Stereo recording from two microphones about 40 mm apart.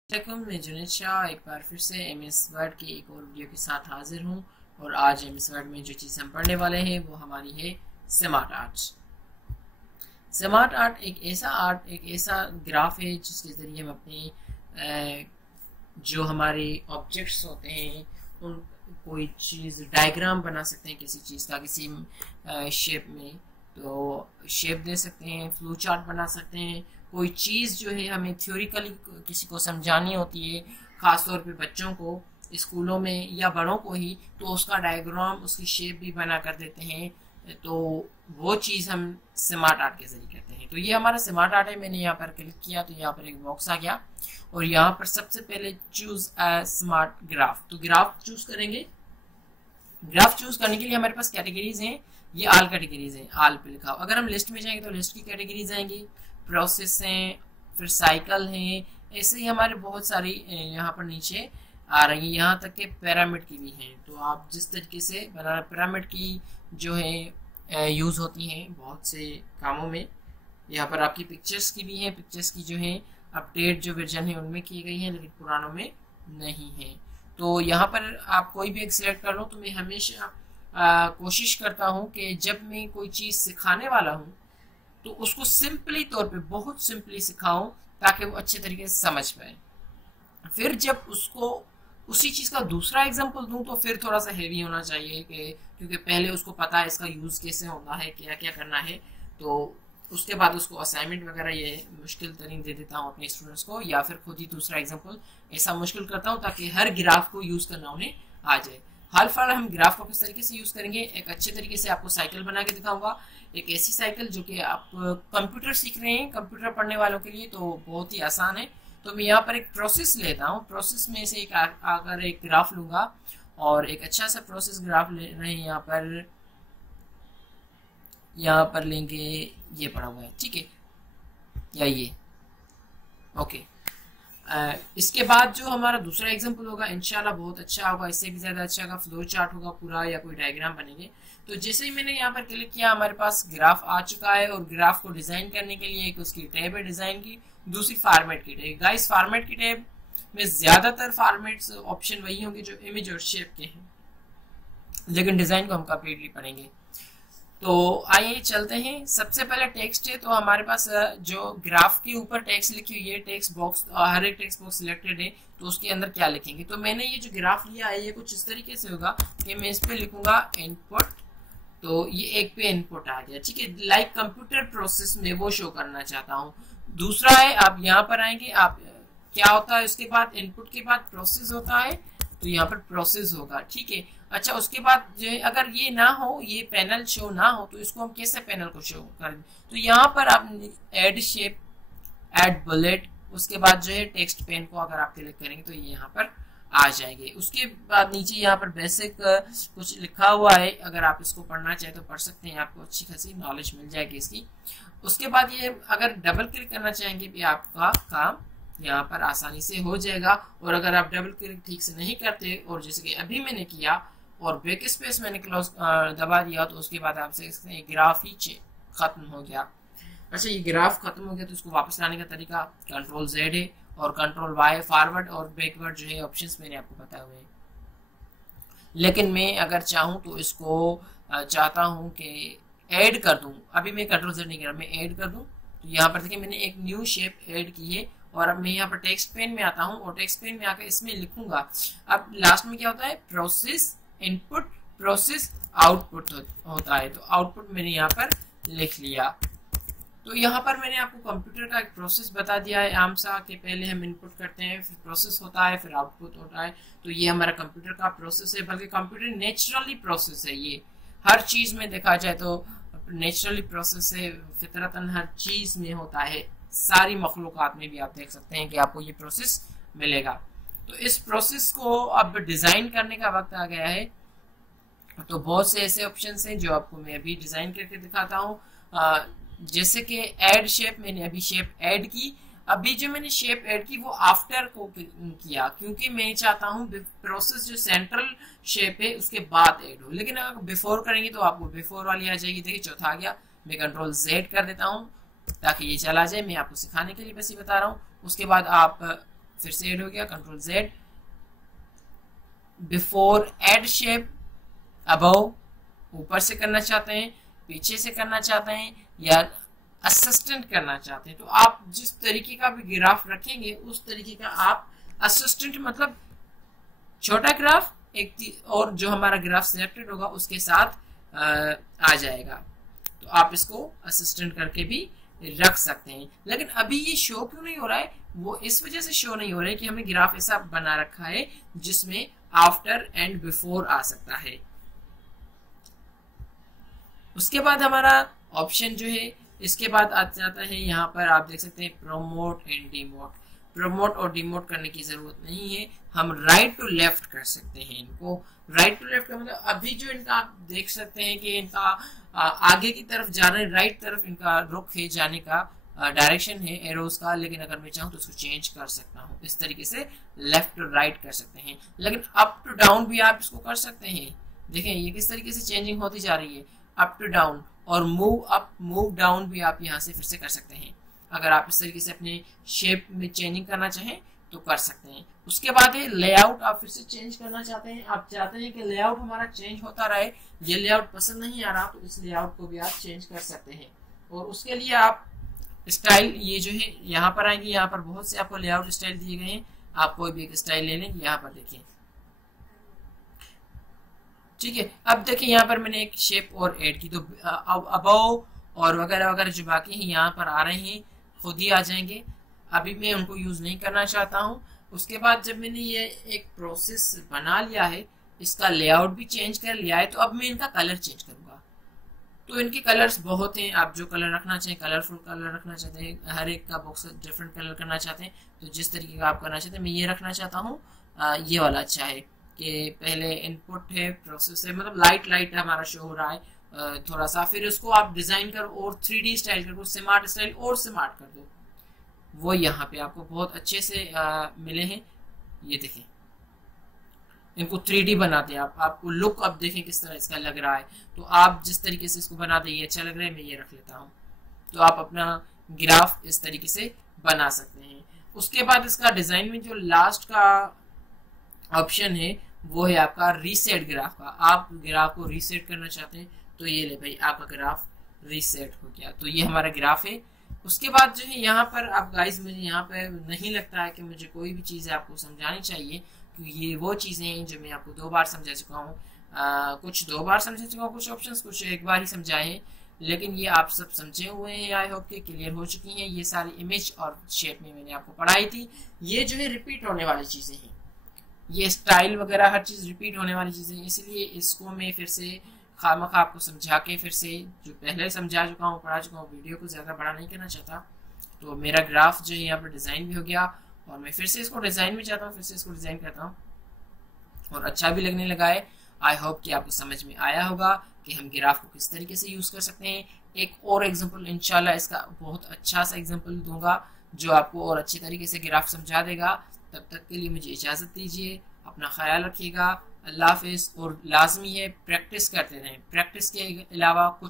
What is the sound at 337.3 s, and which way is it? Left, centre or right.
A woman's voice, centre.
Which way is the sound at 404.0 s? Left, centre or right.
Right.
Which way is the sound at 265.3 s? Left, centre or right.
Left.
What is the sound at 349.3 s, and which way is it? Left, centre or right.
A woman's voice, centre.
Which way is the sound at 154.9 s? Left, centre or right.
Centre.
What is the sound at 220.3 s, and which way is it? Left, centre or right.
Speech, centre.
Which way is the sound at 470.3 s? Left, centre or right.
Centre.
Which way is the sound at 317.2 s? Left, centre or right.
Centre.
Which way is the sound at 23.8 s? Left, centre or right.
Centre.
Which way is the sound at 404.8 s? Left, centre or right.
Centre.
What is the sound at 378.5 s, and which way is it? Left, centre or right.
Speech, centre.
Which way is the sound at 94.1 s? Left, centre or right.
Centre.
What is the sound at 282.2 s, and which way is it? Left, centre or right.
A woman's voice, centre.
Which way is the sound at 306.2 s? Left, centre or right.
Centre.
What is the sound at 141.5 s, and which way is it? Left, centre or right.
Speech, centre.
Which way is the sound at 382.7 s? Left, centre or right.
Centre.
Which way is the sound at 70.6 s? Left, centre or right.
Centre.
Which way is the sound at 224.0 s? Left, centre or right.
Centre.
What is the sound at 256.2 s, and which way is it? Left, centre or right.
Speech, centre.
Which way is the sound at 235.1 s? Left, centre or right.
Centre.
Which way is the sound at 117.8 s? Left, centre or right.
Centre.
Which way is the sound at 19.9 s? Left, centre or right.
Centre.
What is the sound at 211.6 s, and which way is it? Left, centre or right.
Speech, centre.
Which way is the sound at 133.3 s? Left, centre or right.
Centre.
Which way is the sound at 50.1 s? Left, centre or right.
Centre.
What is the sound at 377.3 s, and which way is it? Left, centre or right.
Speech, centre.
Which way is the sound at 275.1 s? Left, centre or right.
Centre.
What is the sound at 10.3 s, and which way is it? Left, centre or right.
A woman's voice, centre.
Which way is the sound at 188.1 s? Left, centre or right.
Centre.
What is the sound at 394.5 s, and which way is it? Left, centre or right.
Speech, centre.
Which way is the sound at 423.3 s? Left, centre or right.
Centre.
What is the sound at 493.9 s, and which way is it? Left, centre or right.
Speech, centre.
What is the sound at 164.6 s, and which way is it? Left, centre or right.
Speech, centre.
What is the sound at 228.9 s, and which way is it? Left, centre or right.
Speech, centre.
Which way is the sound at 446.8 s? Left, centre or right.
Centre.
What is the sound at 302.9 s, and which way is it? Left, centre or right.
A woman's voice, centre.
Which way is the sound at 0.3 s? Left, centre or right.
Centre.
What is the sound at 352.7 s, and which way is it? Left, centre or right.
Speech, centre.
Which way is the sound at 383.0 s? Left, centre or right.
Centre.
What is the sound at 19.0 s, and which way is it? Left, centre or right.
Speech, left.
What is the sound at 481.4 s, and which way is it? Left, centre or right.
Speech, centre.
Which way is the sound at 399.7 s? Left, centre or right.
Centre.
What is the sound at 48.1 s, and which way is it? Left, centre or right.
Speech, centre.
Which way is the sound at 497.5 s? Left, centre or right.
Centre.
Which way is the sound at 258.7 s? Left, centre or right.
Centre.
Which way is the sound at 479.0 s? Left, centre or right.
Centre.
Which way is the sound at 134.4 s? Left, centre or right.
Centre.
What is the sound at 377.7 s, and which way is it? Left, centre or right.
A woman's voice, left.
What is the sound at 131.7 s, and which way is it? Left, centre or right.
A woman's voice, centre.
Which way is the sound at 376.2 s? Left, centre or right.
Centre.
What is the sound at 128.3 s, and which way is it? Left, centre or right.
A woman's voice, centre.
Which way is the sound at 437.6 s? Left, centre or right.
Centre.